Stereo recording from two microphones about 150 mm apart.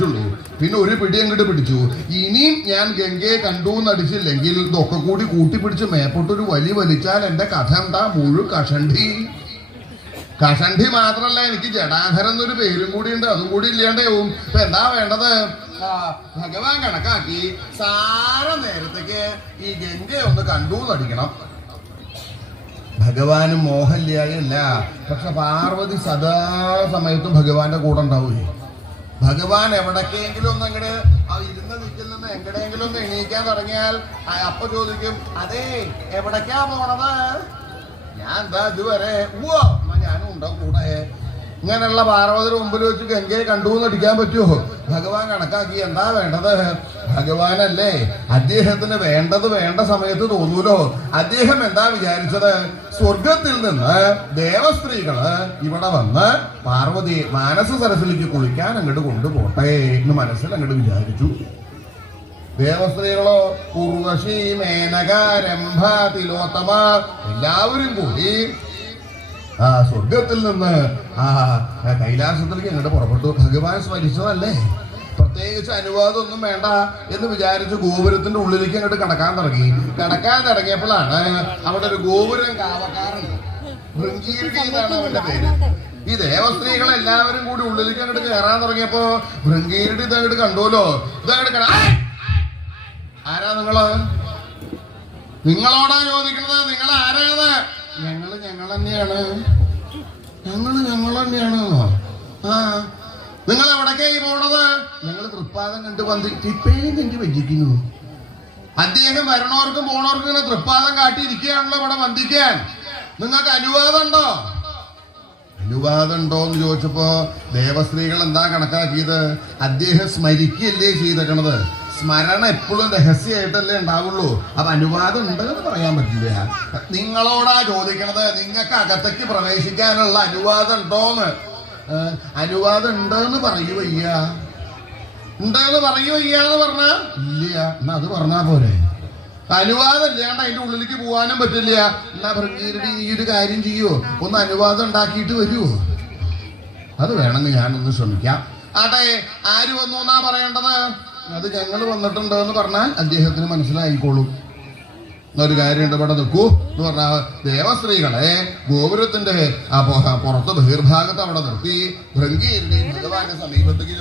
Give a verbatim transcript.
പിന്നെ ഒരു പിടി അങ്ങോട്ട് പിടിച്ചു. ഇനിയും ഞാൻ ഗംഗയെ കണ്ടു എന്നടിച്ചില്ലെങ്കിൽ ഇതൊക്കെ കൂടി കൂട്ടിപ്പിടിച്ച് മേപ്പോട്ടൊരു വലി വലിച്ചാൽ എന്റെ കഥ എന്താ മുഴു കഷണ്ടി. കഷണ്ടി മാത്രല്ല, എനിക്ക് ജടാധരൻ എന്നൊരു പേരും കൂടി ഉണ്ട്, അതും കൂടി ഇല്ലാണ്ടാവും. ഇപ്പൊ എന്താ വേണ്ടത്? ഭഗവാൻ കണക്കാക്കി സാര നേരത്തേക്ക് ഈ ഗംഗയെ ഒന്ന് കണ്ടു എന്നടിക്കണം. ഭഗവാന് മോഹല്യായല്ല, പക്ഷെ പാർവതി സദാ സമയത്തും ഭഗവാന്റെ കൂടെ ഉണ്ടാവുകയും ഭഗവാൻ എവിടേക്കെങ്കിലും ഒന്ന് അങ്ങട് ഇരുന്ന് നിൽക്കിൽ നിന്ന് എങ്ങടെയെങ്കിലും ഒന്ന് എണീക്കാൻ തുടങ്ങിയാൽ അപ്പൊ ചോദിക്കും, അതെ എവിടേക്കാ പോണത്? ഞാൻ എന്താ ഇതുവരെ ഓ ഞാനും ഉണ്ടോ കൂടെ. ഇങ്ങനെയുള്ള പാർവതിയുടെ മുമ്പിൽ വെച്ച് ഗംഗയെ കണ്ടു എന്നടിക്കാൻ പറ്റുമോ? ഭഗവാൻ കണക്കാക്കി എന്താ വേണ്ടത്? ഭഗവാനല്ലേ, അദ്ദേഹത്തിന് വേണ്ടത് വേണ്ട സമയത്ത് തോന്നൂലോ. അദ്ദേഹം എന്താ വിചാരിച്ചത്? സ്വർഗത്തിൽ നിന്ന് ദേവസ്ത്രീകള് ഇവിടെ വന്ന് പാർവതി മാനസ സരസിലേക്ക് കുളിക്കാൻ അങ്ങോട്ട് കൊണ്ടുപോട്ടെ എന്ന് മനസ്സിൽ അങ്ങോട്ട് വിചാരിച്ചു. ദേവസ്ത്രീകളോ ഉർവശി, മേനക, രംഭ, തിലോത്തമ എല്ലാവരും കൂടി ആ സ്വർഗത്തിൽ നിന്ന് ആ കൈലാസത്തിലേക്ക് അങ്ങോട്ട് പുറപ്പെട്ടു. ഭഗവാൻ സ്മരിച്ചതല്ലേ, പ്രത്യേകിച്ച് അനുവാദം ഒന്നും വേണ്ട എന്ന് വിചാരിച്ച് ഗോപുരത്തിന്റെ ഉള്ളിലേക്ക് അങ്ങോട്ട് കടക്കാൻ തുടങ്ങി. കടക്കാൻ തുടങ്ങിയപ്പോഴാണ് അവിടെ ഒരു ഗോപുരം കാവക്കാറുണ്ട്, ഭൃംഗീരക എന്നാണ് അവന്റെ പേര്. ഈ ദേവസ്ത്രീകൾ എല്ലാവരും കൂടി ഉള്ളിലേക്ക് അങ്ങോട്ട് കയറാൻ തുടങ്ങിയപ്പോ ഭൃംഗീരടി ഇതങ്ങോട്ട് കണ്ടോലോ. ഇതങ്ങോട്ട് ആരാ നിങ്ങള്? നിങ്ങളോടാ ചോദിക്കുന്നത്, നിങ്ങൾ ആരാണ്? ഞങ്ങള് ഞങ്ങൾ തന്നെയാണ്. ഞങ്ങള് ഞങ്ങൾ തന്നെയാണ്. ആ നിങ്ങൾ എവിടേക്കായി പോണത്? ഞങ്ങൾ തൃപ്പാദം കണ്ട് വന്ന് ഇപ്പേയും എനിക്ക് വഞ്ചിക്കുന്നു. അദ്ദേഹം വരണവർക്കും പോണവർക്കും ഇങ്ങനെ തൃപ്പാദം കാട്ടിയിരിക്കുകയാണല്ലോ ഇവിടെ വന്ദിക്കാൻ. നിങ്ങൾക്ക് അനുവാദം ഉണ്ടോ? അനുവാദം ഉണ്ടോ എന്ന് ചോദിച്ചപ്പോ ദേവസ്ത്രീകൾ എന്താ കണക്കാക്കിയത്? അദ്ദേഹം സ്മരിക്കല്ലേ ചെയ്തേക്കണത്. സ്മരണ എപ്പോഴും രഹസ്യമായിട്ടല്ലേ ഉണ്ടാവുള്ളൂ. അപ്പൊ അനുവാദം ഉണ്ടെന്ന് പറയാൻ പറ്റില്ല. നിങ്ങളോടാ ചോദിക്കണത്, നിങ്ങൾക്ക് അകത്തേക്ക് പ്രവേശിക്കാനുള്ള അനുവാദം ഉണ്ടോന്ന്. അനുവാദം ഉണ്ടെന്ന് പറയുവയ്യ. ഉണ്ടെന്ന് പറയുവയ്യ എന്ന് പറഞ്ഞാ ഇല്ല, എന്നാ അത് പറഞ്ഞാ പോരെ. അനുവാദം ഇല്ലാണ്ട് അതിന്റെ ഉള്ളിലേക്ക് പോകാനും പറ്റില്ല. എന്നാ ഭൃംഗീരടി നീ ഒരു കാര്യം ചെയ്യുവോ, ഒന്ന് അനുവാദം ഉണ്ടാക്കിയിട്ട് വരുവോ? അത് വേണമെങ്കിൽ ഞാനൊന്ന് ശ്രമിക്കാം. ആട്ടെ, ആര് വന്നു എന്നാ പറയേണ്ടത്? അത് ഞങ്ങൾ വന്നിട്ടുണ്ട് എന്ന് പറഞ്ഞാൽ അദ്ദേഹത്തിന് മനസ്സിലായിക്കോളും. ഒരു കാര്യമുണ്ട്, ഇവിടെ നിൽക്കൂ എന്ന് പറഞ്ഞാൽ ദേവസ്ത്രീകളെ ഗോപുരത്തിന്റെ പുറത്ത് ബഹിർഭാഗത്ത് അവിടെ നിർത്തി ഭൃംഗീരടി ഭഗവാന്റെ സമീപത്തേക്ക്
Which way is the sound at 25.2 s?
25° left (ahead or behind).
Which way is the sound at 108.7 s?
25° left (ahead or behind).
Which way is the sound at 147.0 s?
25° left (ahead or behind).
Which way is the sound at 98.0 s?
20° left (ahead or behind).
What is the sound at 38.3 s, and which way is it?
A man's voice, 20° left (ahead or behind).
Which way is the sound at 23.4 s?
20° left (ahead or behind).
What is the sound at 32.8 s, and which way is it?
A man's voice, 20° left (ahead or behind).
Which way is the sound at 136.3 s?
20° left (ahead or behind).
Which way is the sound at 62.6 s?
20° left (ahead or behind).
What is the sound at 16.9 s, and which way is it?
A man's voice, 30° left (ahead or behind).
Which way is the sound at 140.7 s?
25° left (ahead or behind).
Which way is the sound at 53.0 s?
20° left (ahead or behind).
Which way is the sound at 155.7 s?
25° left (ahead or behind).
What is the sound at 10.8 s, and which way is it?
A man's voice, 30° left (ahead or behind).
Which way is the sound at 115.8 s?
20° left (ahead or behind).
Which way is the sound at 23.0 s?
20° left (ahead or behind).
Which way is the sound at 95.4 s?
Centre (ahead or behind).